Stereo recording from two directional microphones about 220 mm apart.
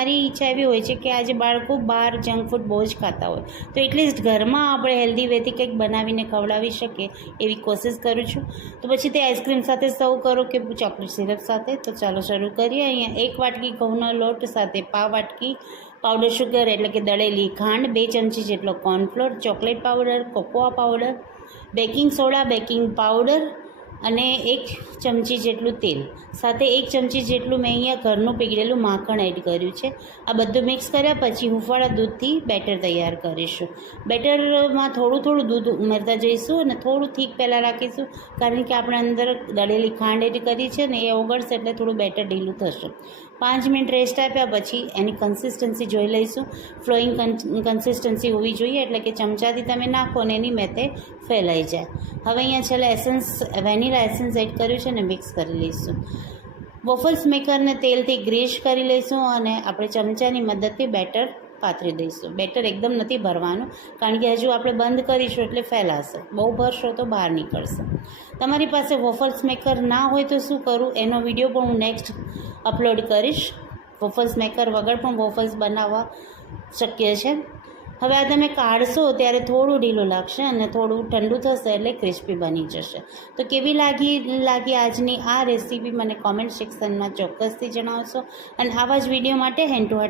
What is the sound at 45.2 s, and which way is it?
A woman's voice, 40° right (ahead or behind).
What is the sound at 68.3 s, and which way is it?
A woman's voice, 35° right (ahead or behind).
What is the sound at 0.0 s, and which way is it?
A woman's voice, 40° right (ahead or behind).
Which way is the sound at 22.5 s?
40° right (ahead or behind).